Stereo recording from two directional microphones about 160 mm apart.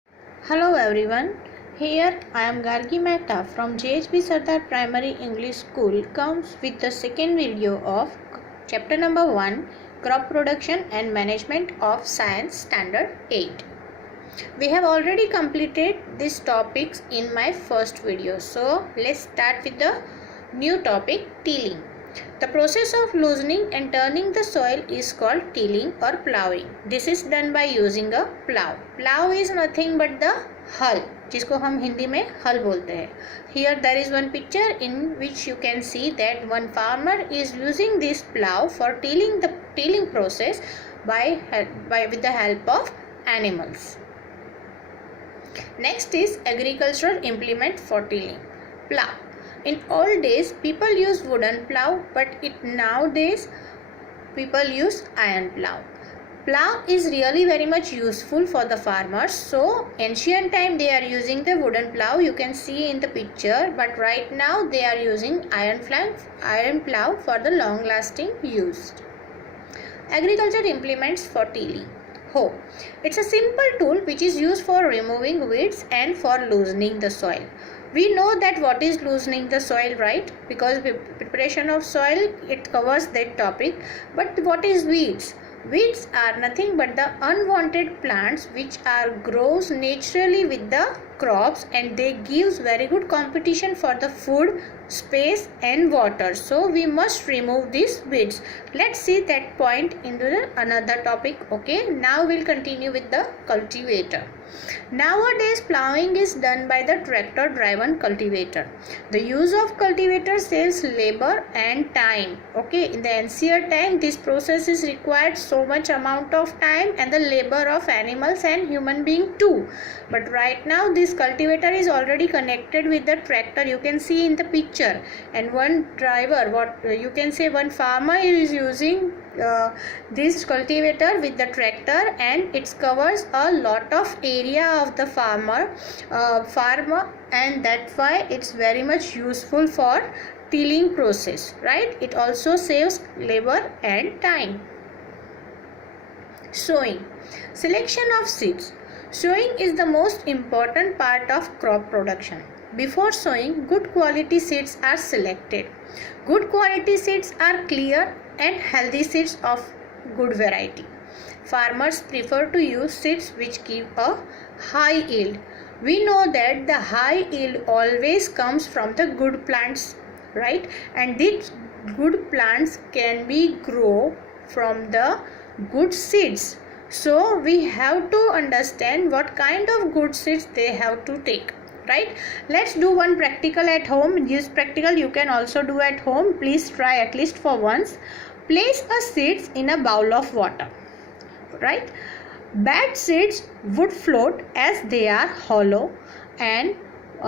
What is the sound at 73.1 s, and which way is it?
A woman's voice, 25° left (ahead or behind).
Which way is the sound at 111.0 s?
25° left (ahead or behind).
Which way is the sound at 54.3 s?
15° left (ahead or behind).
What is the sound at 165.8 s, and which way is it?
A woman's voice, 25° left (ahead or behind).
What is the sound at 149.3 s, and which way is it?
A woman's voice, 25° left (ahead or behind).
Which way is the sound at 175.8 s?
15° left (ahead or behind).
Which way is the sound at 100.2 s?
25° left (ahead or behind).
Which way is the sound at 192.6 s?
Centre (ahead or behind).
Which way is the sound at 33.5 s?
20° left (ahead or behind).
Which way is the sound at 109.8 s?
20° left (ahead or behind).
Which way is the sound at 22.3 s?
25° left (ahead or behind).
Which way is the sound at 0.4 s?
10° left (ahead or behind).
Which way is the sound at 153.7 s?
25° left (ahead or behind).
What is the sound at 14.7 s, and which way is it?
A woman's voice, 20° left (ahead or behind).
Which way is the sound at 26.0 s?
25° left (ahead or behind).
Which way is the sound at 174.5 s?
25° left (ahead or behind).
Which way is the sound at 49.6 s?
25° left (ahead or behind).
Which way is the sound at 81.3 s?
25° left (ahead or behind).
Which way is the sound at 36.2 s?
20° left (ahead or behind).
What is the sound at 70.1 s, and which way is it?
A woman's voice, 25° left (ahead or behind).